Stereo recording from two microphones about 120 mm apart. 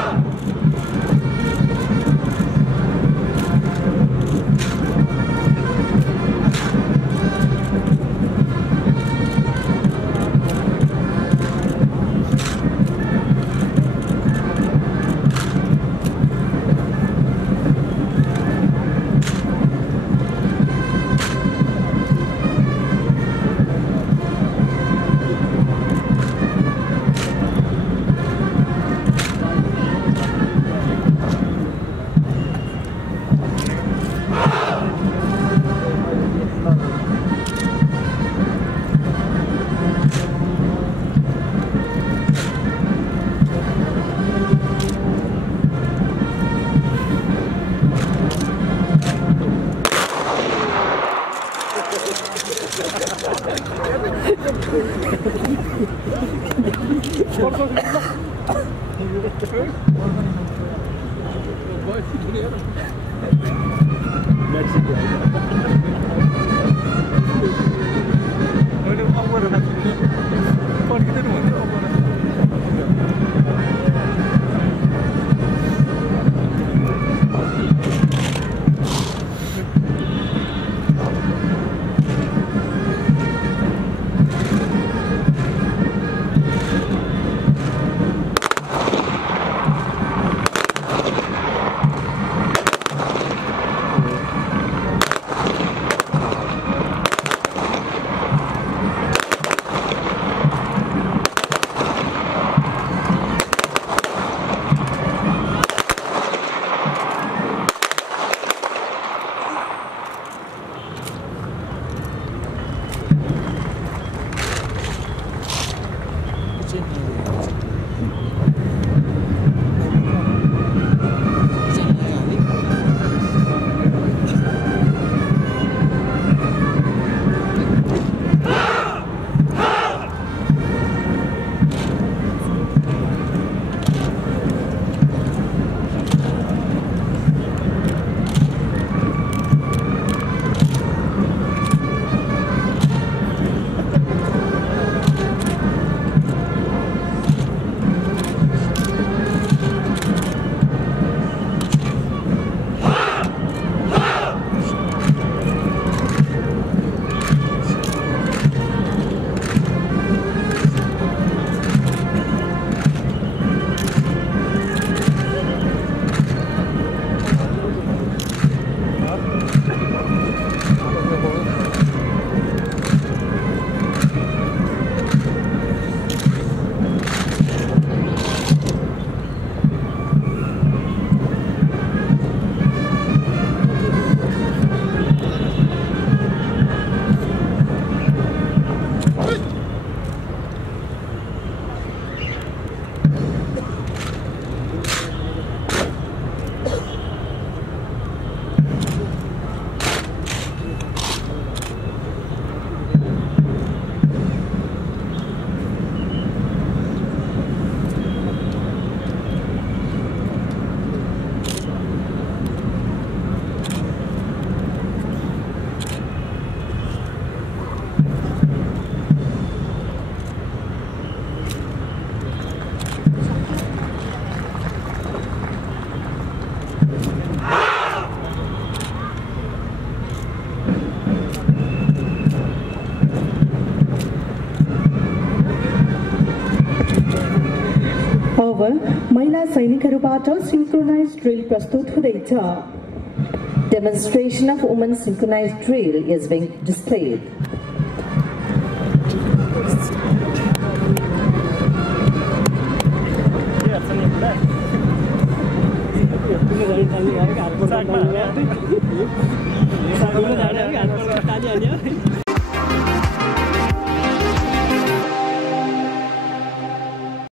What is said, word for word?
महिला सैनिकहरूबाट synchronized drill प्रस्तुत हुँदैछ। Demonstration of women's synchronized drill is being displayed.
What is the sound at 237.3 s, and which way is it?
Speech, 30° right (ahead or behind).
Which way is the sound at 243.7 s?
35° right (ahead or behind).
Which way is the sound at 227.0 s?
Centre (ahead or behind).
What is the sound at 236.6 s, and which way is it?
Run, 35° right (ahead or behind).